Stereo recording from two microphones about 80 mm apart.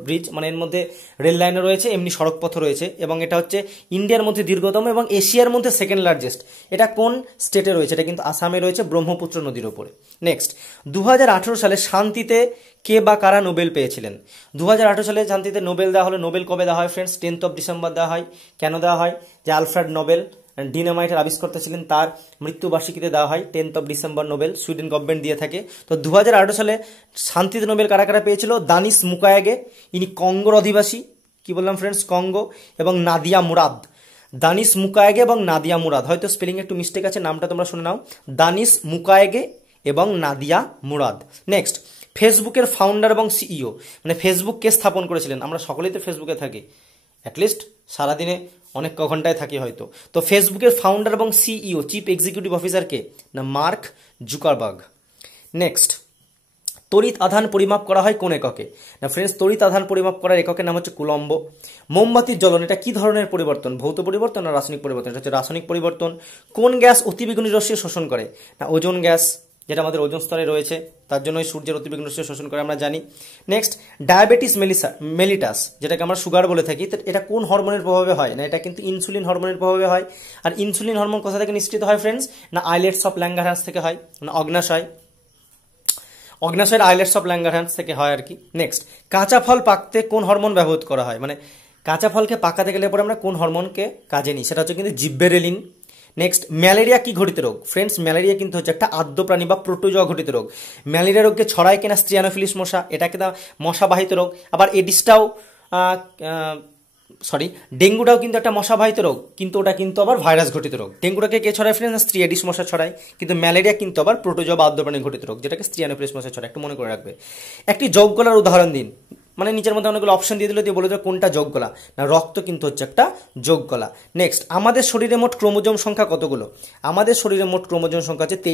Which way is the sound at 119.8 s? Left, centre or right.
Right.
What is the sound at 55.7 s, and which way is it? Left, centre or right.
Speech, centre.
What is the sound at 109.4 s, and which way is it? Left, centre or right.
Speech, right.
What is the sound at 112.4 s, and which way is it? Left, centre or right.
Speech, left.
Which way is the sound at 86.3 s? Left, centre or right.
Left.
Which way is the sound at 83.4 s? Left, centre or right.
Centre.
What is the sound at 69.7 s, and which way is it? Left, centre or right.
Speech, right.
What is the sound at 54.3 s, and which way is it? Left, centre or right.
Speech, centre.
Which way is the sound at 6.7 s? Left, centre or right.
Left.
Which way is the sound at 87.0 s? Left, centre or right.
Centre.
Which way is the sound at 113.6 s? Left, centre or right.
Centre.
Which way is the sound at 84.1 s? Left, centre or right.
Centre.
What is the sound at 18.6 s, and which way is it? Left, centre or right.
Speech, right.